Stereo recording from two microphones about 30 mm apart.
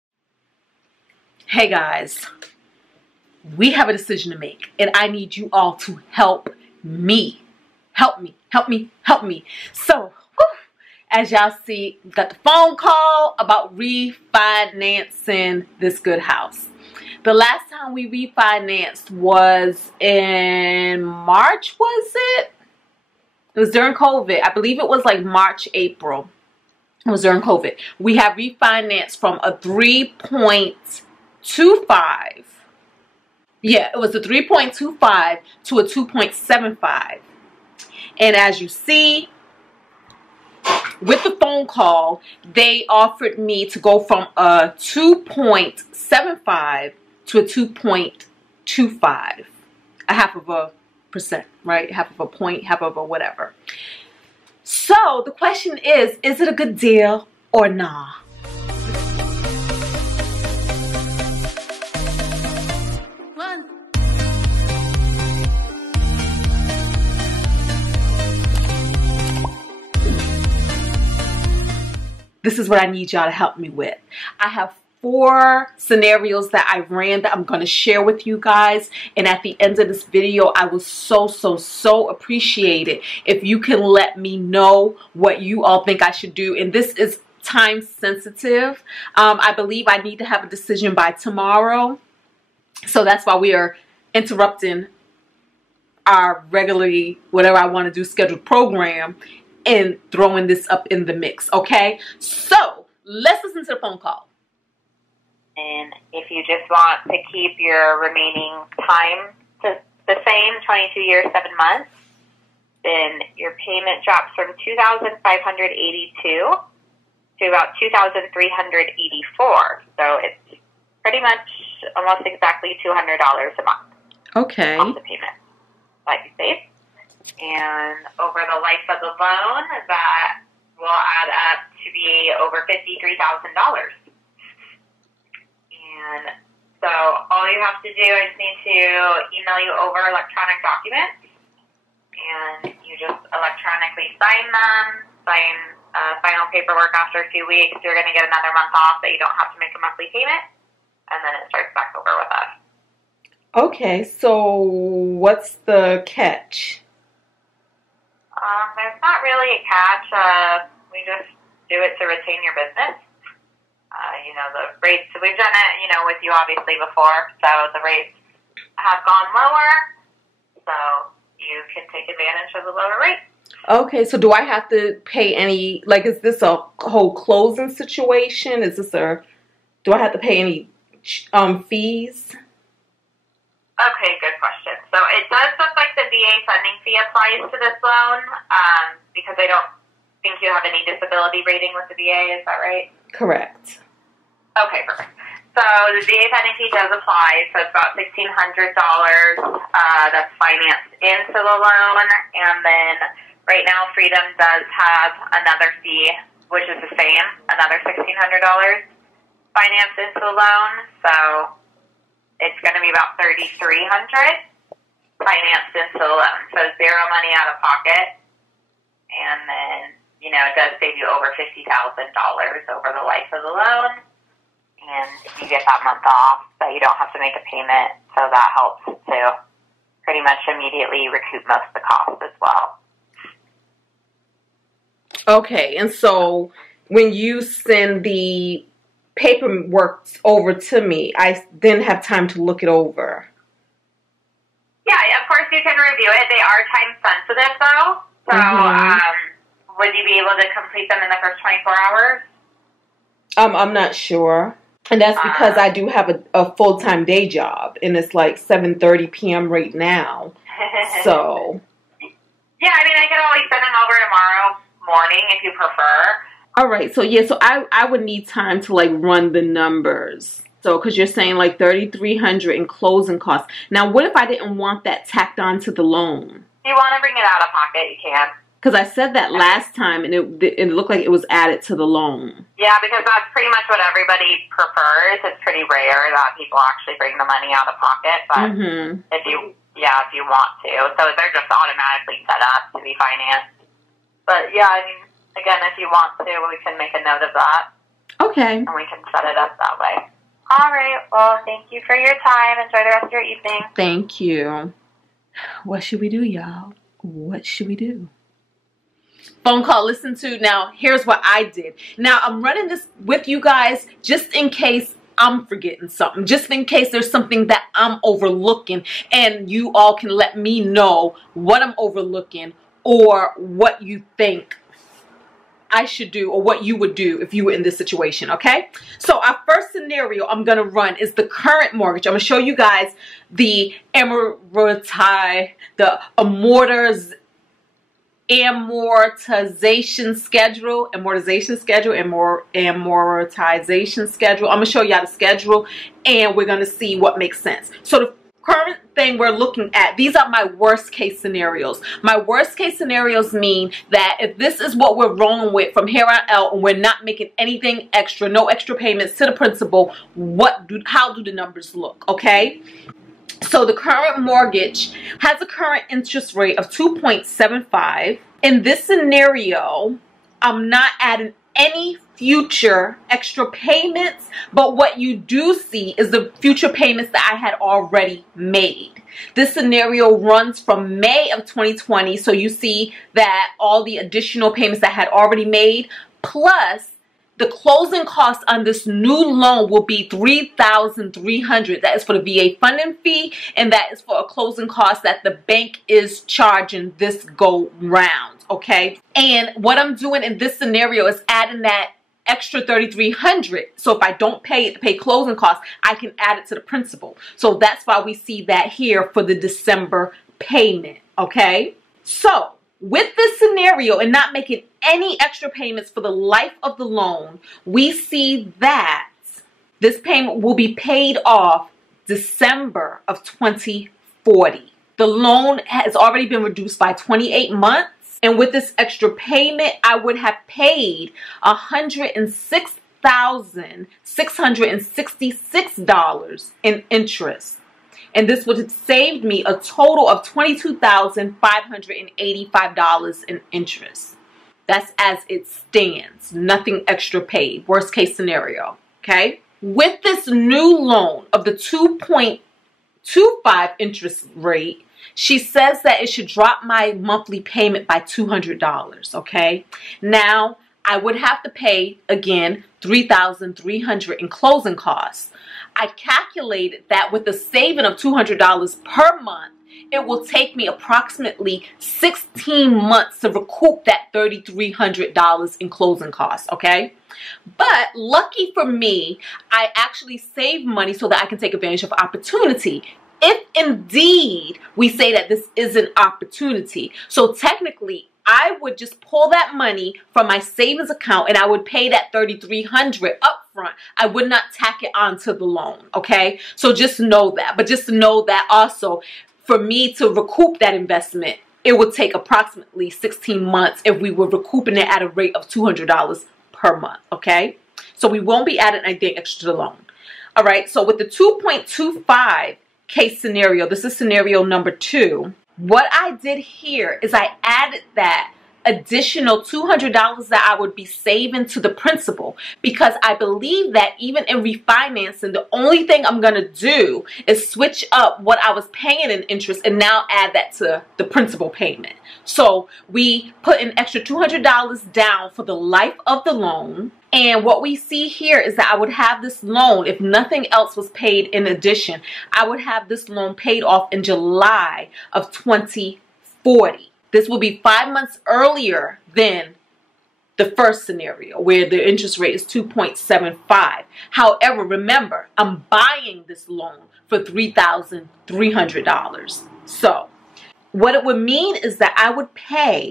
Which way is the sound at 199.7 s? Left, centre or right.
Centre.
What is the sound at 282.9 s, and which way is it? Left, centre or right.
Speech, left.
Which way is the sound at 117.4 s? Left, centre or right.
Centre.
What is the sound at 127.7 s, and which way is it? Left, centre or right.
Speech, centre.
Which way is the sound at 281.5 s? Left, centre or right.
Centre.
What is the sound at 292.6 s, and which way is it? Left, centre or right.
Speech, centre.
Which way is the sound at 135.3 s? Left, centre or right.
Centre.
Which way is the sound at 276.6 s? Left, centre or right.
Left.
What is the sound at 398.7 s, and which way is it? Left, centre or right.
A woman's voice, centre.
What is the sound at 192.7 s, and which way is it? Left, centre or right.
Speech, centre.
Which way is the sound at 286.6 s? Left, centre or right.
Left.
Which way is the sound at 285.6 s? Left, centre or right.
Left.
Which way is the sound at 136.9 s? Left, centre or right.
Centre.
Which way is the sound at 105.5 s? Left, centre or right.
Centre.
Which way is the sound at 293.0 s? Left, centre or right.
Left.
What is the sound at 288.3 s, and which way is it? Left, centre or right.
Speech, centre.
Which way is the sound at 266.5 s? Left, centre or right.
Centre.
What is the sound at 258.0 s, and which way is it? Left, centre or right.
A woman's voice, centre.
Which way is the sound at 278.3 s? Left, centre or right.
Centre.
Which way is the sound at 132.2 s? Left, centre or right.
Right.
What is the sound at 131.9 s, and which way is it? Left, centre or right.
Speech, right.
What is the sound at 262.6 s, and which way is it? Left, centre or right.
Speech, centre.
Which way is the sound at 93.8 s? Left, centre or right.
Centre.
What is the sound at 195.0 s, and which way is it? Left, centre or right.
Speech, right.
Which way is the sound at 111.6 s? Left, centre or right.
Centre.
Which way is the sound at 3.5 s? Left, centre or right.
Centre.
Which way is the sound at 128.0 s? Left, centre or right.
Right.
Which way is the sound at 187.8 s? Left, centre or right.
Right.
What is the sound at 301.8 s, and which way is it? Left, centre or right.
Speech, right.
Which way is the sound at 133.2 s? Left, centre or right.
Centre.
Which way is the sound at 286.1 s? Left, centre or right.
Centre.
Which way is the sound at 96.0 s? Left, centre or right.
Centre.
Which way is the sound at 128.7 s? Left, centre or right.
Centre.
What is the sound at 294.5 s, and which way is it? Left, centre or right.
Speech, left.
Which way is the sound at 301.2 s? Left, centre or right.
Centre.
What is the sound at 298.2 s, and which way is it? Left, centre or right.
Speech, centre.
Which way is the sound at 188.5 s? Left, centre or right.
Right.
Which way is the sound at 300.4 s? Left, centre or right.
Centre.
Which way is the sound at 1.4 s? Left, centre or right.
Centre.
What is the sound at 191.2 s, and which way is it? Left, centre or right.
Speech, centre.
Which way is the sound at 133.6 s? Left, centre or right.
Centre.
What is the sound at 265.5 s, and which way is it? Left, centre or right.
Speech, centre.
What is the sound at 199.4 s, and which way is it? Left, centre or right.
Speech, centre.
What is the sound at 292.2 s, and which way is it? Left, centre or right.
Speech, left.